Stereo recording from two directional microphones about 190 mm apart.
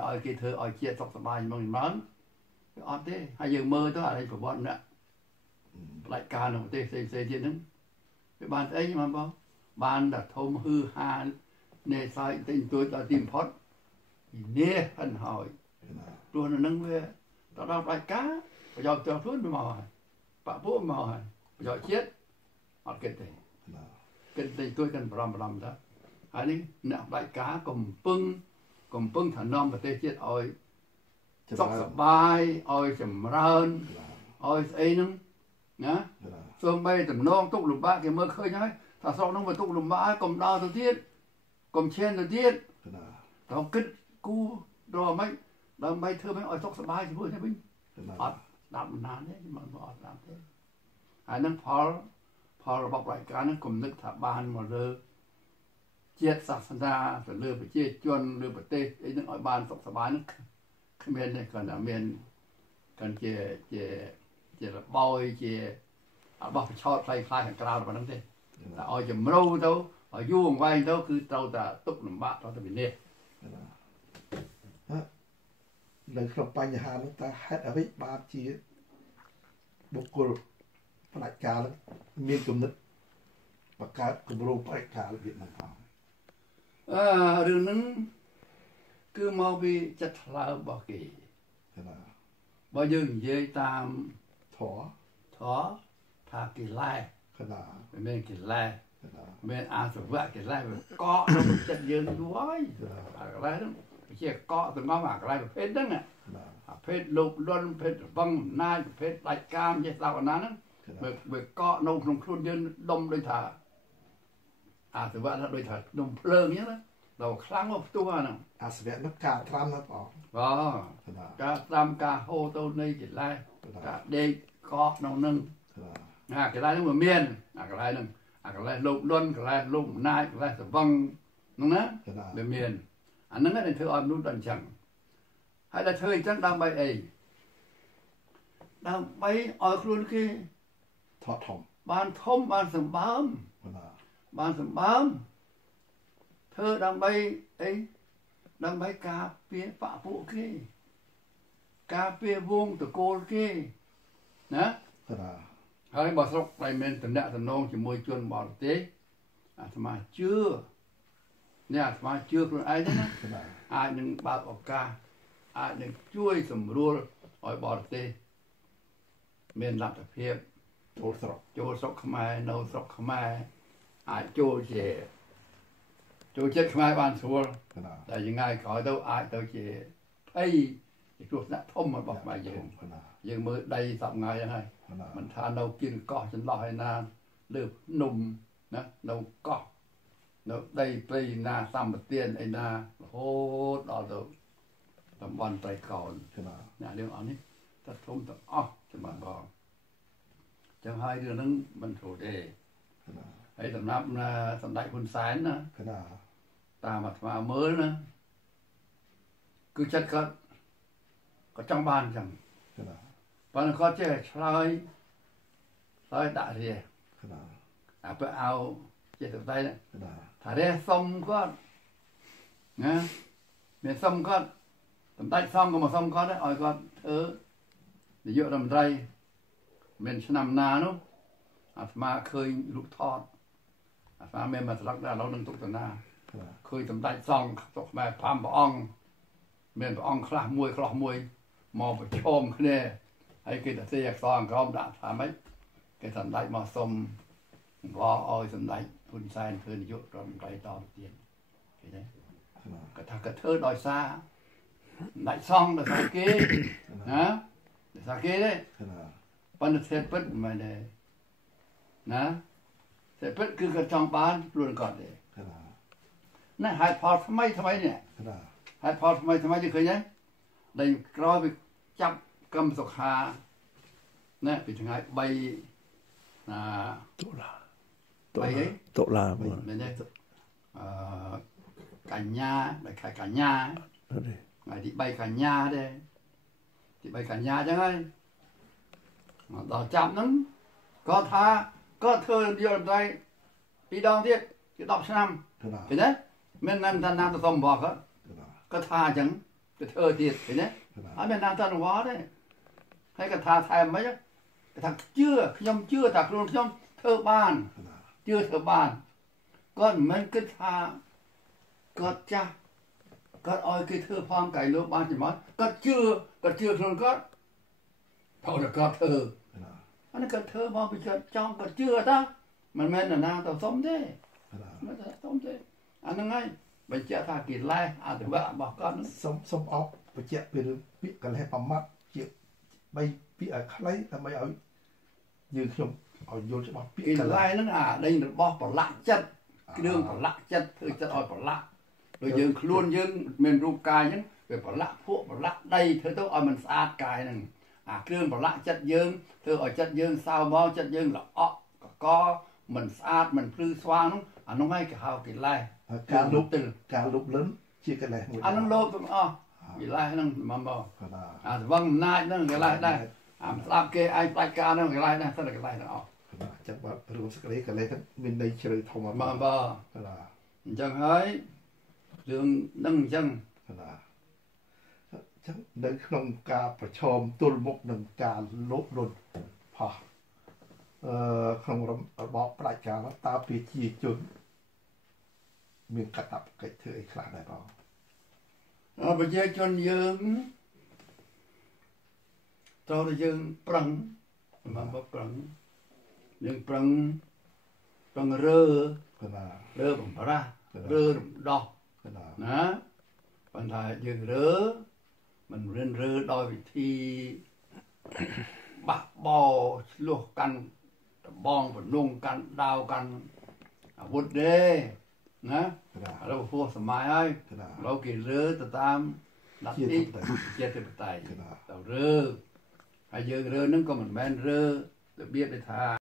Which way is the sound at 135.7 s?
5° right (ahead or behind).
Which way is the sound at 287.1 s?
Centre (ahead or behind).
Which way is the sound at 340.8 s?
10° left (ahead or behind).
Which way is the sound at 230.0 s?
5° right (ahead or behind).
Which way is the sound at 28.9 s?
Centre (ahead or behind).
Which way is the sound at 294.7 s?
5° right (ahead or behind).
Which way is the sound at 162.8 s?
20° left (ahead or behind).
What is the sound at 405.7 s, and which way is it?
Speech, centre (ahead or behind).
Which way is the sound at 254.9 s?
5° left (ahead or behind).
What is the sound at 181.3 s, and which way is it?
Speech, 5° left (ahead or behind).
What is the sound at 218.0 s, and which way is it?
A man's voice, 5° right (ahead or behind).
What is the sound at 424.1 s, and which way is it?
Speech, 5° left (ahead or behind).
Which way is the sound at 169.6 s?
Centre (ahead or behind).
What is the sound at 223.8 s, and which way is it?
A man's voice, 5° right (ahead or behind).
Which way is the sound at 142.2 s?
5° right (ahead or behind).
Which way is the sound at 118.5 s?
50° right (ahead or behind).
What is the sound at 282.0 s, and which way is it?
Speech, centre (ahead or behind).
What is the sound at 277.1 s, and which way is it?
Speech, 35° left (ahead or behind).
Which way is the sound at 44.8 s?
10° right (ahead or behind).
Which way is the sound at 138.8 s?
Centre (ahead or behind).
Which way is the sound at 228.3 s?
10° right (ahead or behind).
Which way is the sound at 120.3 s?
10° right (ahead or behind).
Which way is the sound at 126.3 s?
5° right (ahead or behind).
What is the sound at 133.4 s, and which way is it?
A man's voice, centre (ahead or behind).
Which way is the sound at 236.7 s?
Centre (ahead or behind).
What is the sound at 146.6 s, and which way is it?
Speech, 10° right (ahead or behind).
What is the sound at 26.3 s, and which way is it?
Speech, centre (ahead or behind).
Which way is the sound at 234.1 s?
Centre (ahead or behind).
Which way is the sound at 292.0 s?
5° right (ahead or behind).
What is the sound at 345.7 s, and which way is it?
Speech, centre (ahead or behind).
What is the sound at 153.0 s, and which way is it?
Speech, 5° right (ahead or behind).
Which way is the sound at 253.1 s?
Centre (ahead or behind).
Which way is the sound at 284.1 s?
25° left (ahead or behind).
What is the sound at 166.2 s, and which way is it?
Speech, centre (ahead or behind).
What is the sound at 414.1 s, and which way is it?
Speech, centre (ahead or behind).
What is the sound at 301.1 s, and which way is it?
Speech, centre (ahead or behind).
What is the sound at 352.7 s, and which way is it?
Speech, centre (ahead or behind).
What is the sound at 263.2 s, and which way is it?
Speech, 5° left (ahead or behind).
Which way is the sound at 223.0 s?
15° left (ahead or behind).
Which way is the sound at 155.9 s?
5° right (ahead or behind).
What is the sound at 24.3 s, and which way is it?
A man's voice, 5° left (ahead or behind).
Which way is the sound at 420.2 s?
15° left (ahead or behind).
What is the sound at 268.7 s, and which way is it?
Speech, 5° right (ahead or behind).